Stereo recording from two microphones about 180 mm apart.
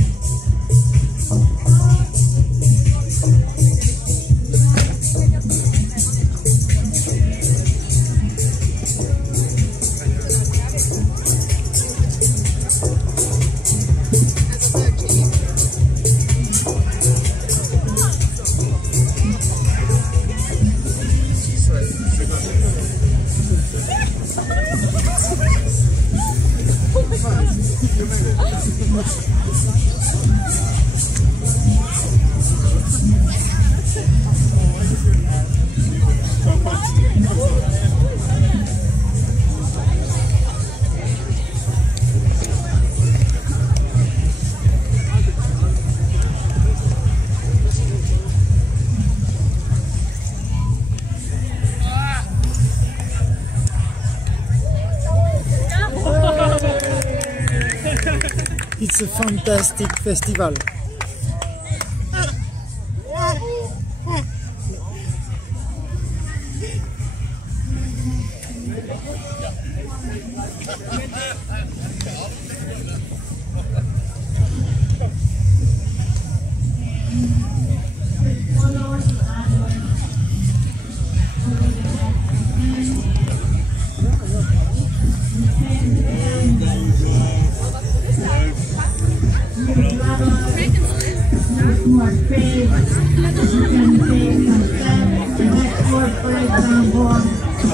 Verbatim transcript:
It's a fantastic festival.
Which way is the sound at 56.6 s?
20° right (ahead or behind).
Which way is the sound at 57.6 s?
65° right (ahead or behind).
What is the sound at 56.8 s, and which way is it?
Music, 40° right (ahead or behind).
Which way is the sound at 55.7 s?
5° left (ahead or behind).